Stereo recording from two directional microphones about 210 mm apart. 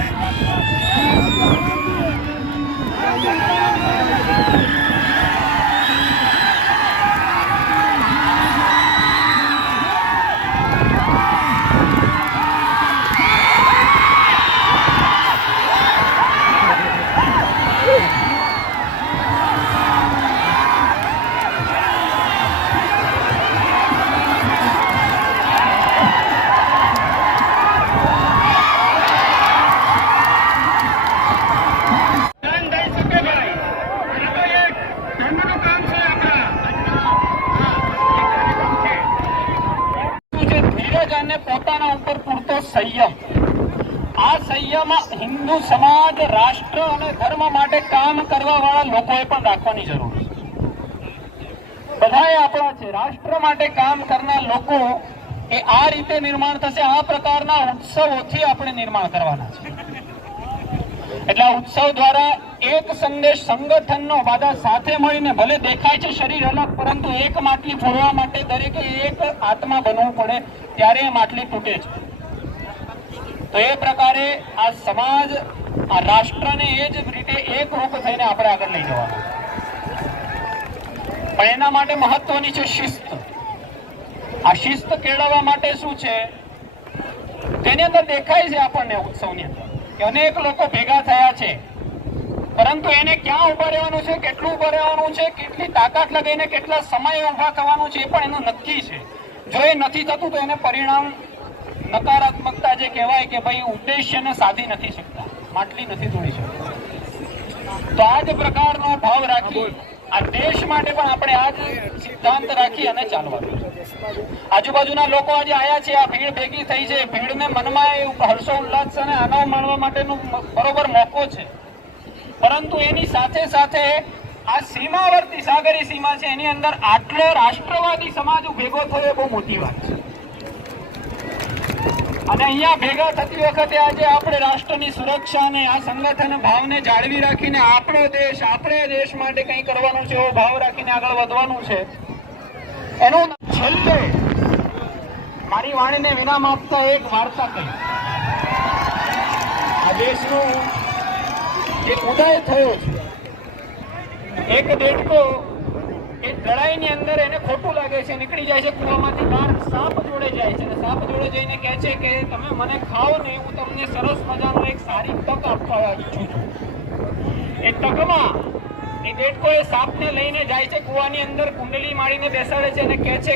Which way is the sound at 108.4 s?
25° right (ahead or behind).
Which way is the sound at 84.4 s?
20° right (ahead or behind).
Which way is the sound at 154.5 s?
25° right (ahead or behind).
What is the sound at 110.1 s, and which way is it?
A man's voice, 25° right (ahead or behind).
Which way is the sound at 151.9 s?
45° left (ahead or behind).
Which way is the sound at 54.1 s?
20° right (ahead or behind).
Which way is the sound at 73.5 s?
25° right (ahead or behind).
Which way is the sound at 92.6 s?
25° right (ahead or behind).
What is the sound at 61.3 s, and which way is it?
A man's voice, 25° right (ahead or behind).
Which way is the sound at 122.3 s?
30° right (ahead or behind).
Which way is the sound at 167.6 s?
35° right (ahead or behind).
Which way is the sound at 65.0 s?
25° right (ahead or behind).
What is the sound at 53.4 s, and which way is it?
A man's voice, 5° left (ahead or behind).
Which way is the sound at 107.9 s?
25° right (ahead or behind).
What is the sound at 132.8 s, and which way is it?
Speech, 10° right (ahead or behind).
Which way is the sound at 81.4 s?
20° right (ahead or behind).